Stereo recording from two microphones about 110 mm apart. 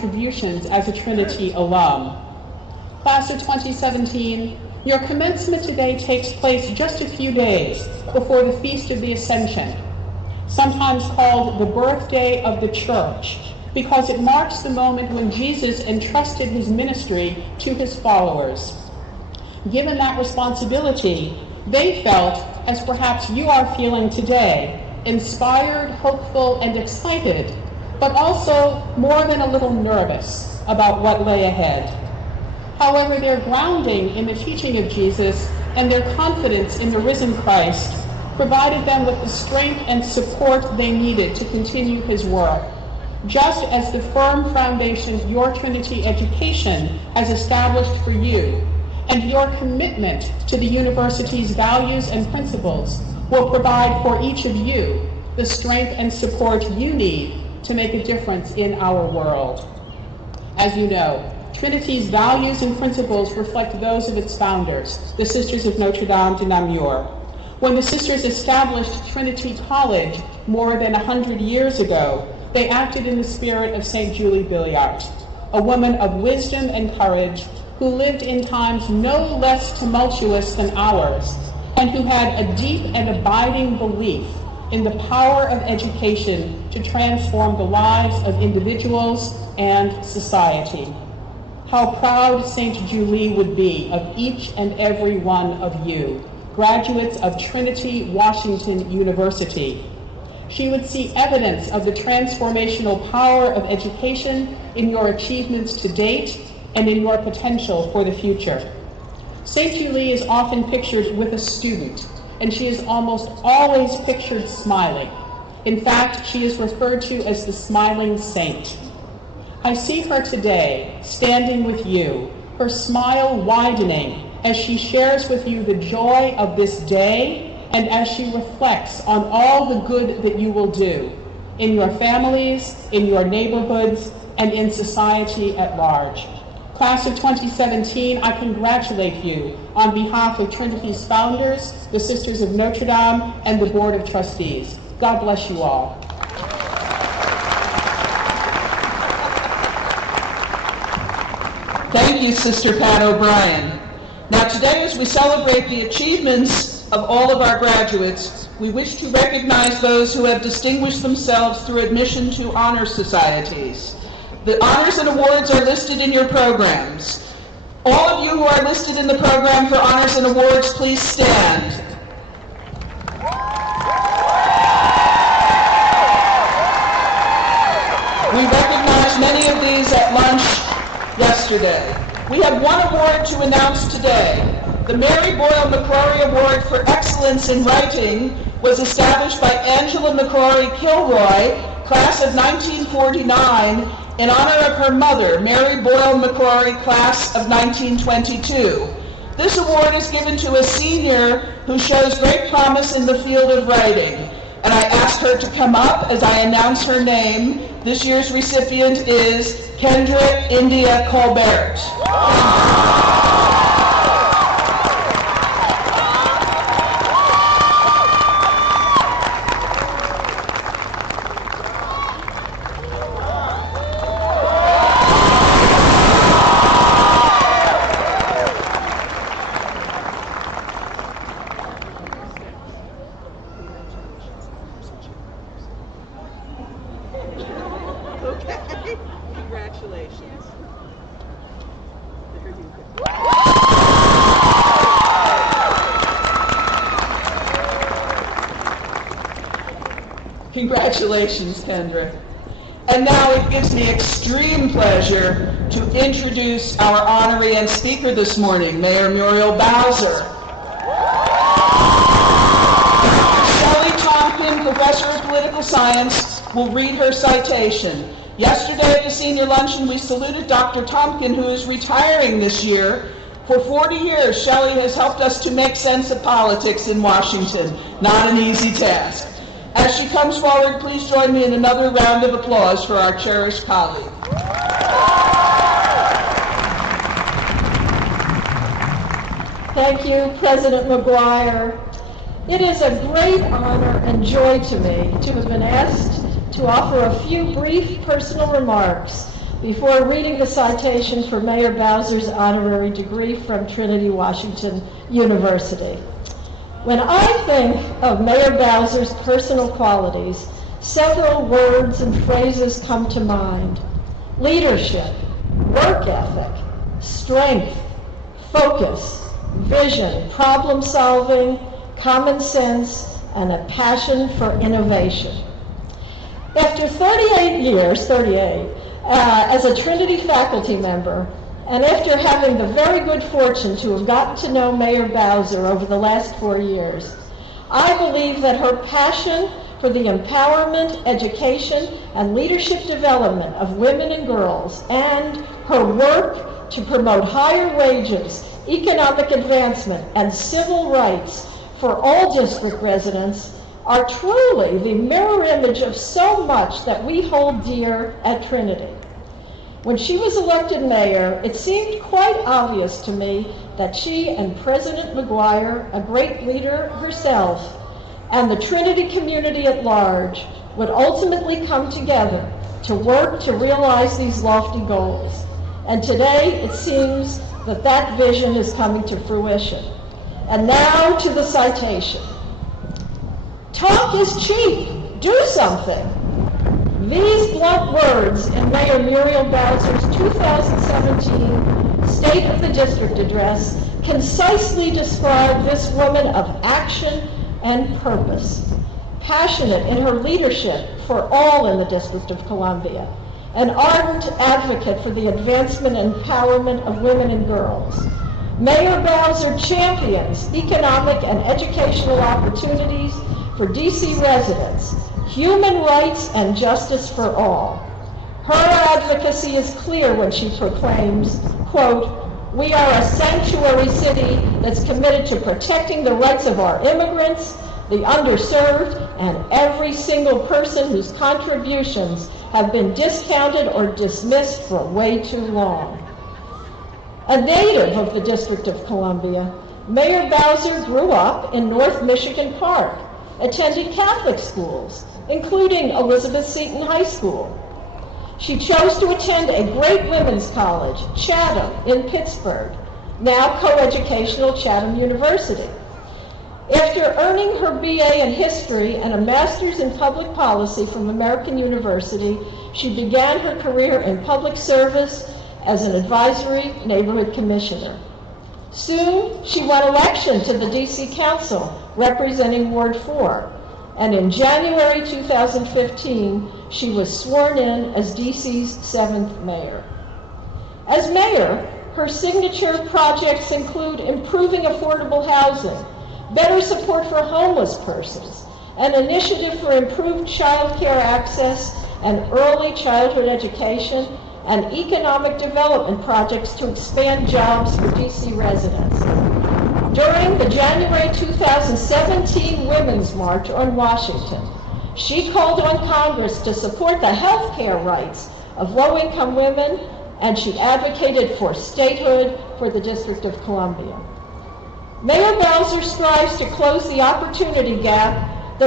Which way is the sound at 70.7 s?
55° left (ahead or behind).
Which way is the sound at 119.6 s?
50° left (ahead or behind).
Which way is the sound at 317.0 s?
50° left (ahead or behind).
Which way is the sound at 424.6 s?
50° left (ahead or behind).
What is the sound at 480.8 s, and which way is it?
A woman's voice, 50° left (ahead or behind).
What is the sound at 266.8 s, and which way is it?
Speech, 50° left (ahead or behind).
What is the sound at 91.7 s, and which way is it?
A woman's voice, 50° left (ahead or behind).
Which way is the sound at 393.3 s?
50° left (ahead or behind).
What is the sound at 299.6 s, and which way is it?
A woman's voice, 50° left (ahead or behind).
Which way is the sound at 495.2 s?
50° left (ahead or behind).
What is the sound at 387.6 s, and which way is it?
A woman's voice, 60° left (ahead or behind).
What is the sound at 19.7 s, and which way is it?
A woman's voice, 55° left (ahead or behind).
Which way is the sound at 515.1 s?
50° left (ahead or behind).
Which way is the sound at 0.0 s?
55° left (ahead or behind).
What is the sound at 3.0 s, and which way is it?
A woman's voice, 50° left (ahead or behind).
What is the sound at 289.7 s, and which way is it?
A woman's voice, 50° left (ahead or behind).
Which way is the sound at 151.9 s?
50° left (ahead or behind).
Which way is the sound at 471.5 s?
50° left (ahead or behind).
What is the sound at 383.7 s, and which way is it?
A woman's voice, 50° left (ahead or behind).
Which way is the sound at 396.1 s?
55° left (ahead or behind).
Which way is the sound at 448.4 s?
50° left (ahead or behind).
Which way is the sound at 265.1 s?
50° left (ahead or behind).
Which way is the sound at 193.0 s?
55° left (ahead or behind).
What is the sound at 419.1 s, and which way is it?
A man's voice, 50° left (ahead or behind).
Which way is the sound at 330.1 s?
50° left (ahead or behind).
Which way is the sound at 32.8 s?
50° left (ahead or behind).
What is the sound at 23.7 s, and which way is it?
A woman's voice, 55° left (ahead or behind).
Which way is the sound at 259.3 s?
55° left (ahead or behind).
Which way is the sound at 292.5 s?
50° left (ahead or behind).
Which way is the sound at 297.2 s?
50° left (ahead or behind).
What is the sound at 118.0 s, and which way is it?
A woman's voice, 50° left (ahead or behind).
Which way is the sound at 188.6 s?
50° left (ahead or behind).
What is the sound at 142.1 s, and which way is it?
A man's voice, 50° left (ahead or behind).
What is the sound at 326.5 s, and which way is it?
A woman's voice, 50° left (ahead or behind).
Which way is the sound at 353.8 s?
50° left (ahead or behind).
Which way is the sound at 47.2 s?
50° left (ahead or behind).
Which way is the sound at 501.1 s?
50° left (ahead or behind).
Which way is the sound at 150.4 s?
50° right (ahead or behind).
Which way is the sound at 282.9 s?
50° left (ahead or behind).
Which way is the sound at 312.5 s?
50° left (ahead or behind).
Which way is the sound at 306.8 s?
55° left (ahead or behind).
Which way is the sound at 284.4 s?
45° right (ahead or behind).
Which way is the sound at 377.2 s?
50° left (ahead or behind).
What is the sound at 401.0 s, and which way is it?
A man's voice, 50° left (ahead or behind).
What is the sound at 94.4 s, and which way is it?
A woman's voice, 50° left (ahead or behind).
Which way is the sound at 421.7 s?
50° left (ahead or behind).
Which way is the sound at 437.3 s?
50° left (ahead or behind).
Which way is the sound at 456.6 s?
50° left (ahead or behind).